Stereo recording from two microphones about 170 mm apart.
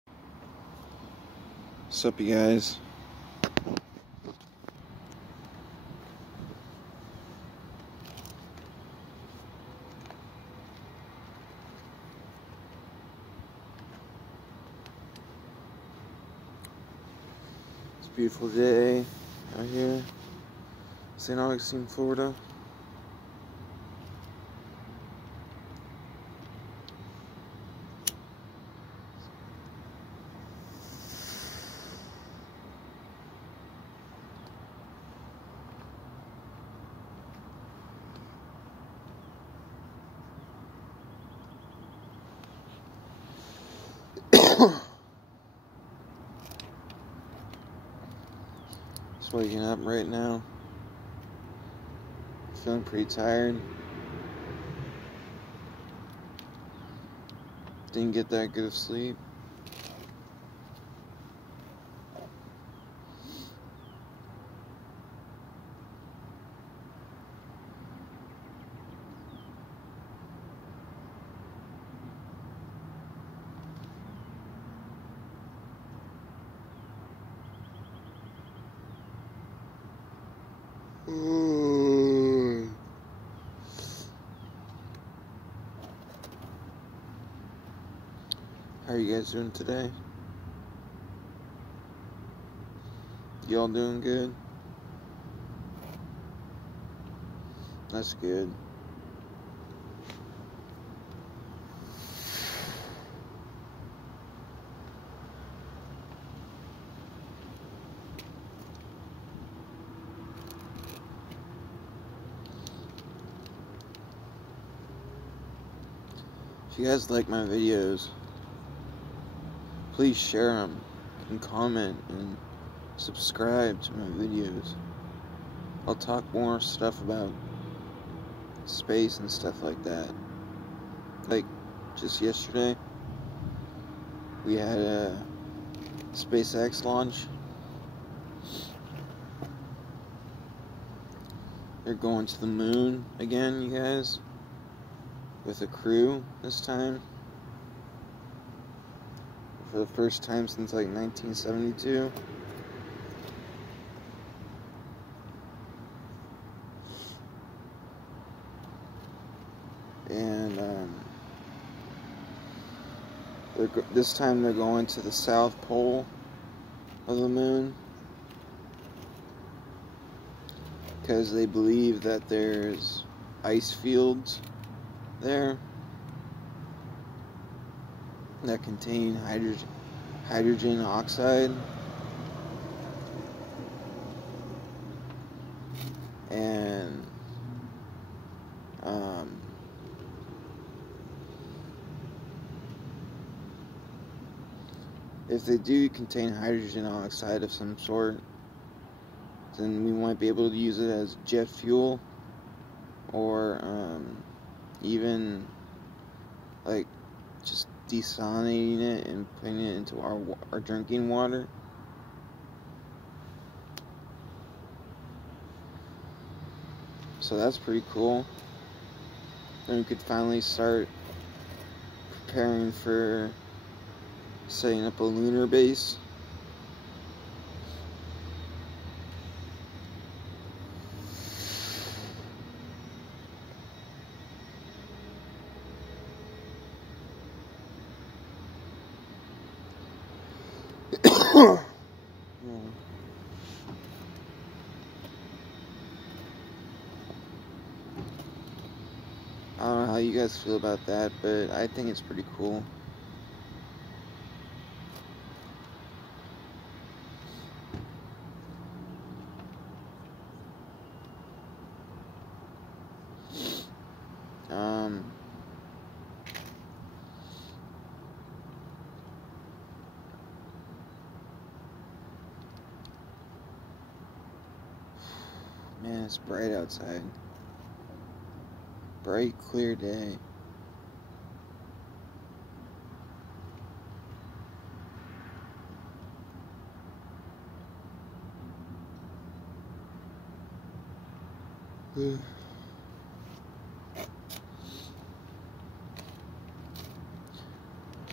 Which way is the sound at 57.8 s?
20° left (ahead or behind).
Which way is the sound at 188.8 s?
20° left (ahead or behind).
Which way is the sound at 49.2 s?
20° left (ahead or behind).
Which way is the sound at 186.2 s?
20° left (ahead or behind).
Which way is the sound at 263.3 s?
25° left (ahead or behind).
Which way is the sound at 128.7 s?
20° left (ahead or behind).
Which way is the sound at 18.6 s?
20° left (ahead or behind).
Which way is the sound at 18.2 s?
20° left (ahead or behind).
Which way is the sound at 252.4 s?
20° left (ahead or behind).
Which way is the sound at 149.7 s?
15° left (ahead or behind).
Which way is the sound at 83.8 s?
20° left (ahead or behind).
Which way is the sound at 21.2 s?
20° left (ahead or behind).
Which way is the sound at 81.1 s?
20° left (ahead or behind).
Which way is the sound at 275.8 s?
20° left (ahead or behind).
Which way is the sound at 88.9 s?
20° left (ahead or behind).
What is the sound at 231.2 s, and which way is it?
Sanding, 25° left (ahead or behind).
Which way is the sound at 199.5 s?
20° left (ahead or behind).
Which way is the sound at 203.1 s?
20° left (ahead or behind).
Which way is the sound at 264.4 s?
20° left (ahead or behind).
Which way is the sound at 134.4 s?
20° left (ahead or behind).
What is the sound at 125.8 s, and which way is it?
Speech, 20° left (ahead or behind).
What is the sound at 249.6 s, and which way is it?
Speech, 25° left (ahead or behind).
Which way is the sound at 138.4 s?
25° left (ahead or behind).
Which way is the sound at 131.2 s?
20° left (ahead or behind).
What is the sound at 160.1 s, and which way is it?
Vehicle, 20° left (ahead or behind).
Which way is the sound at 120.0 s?
25° left (ahead or behind).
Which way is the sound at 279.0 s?
20° left (ahead or behind).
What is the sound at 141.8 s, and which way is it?
Speech, 20° left (ahead or behind).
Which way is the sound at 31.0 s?
20° left (ahead or behind).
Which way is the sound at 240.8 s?
25° left (ahead or behind).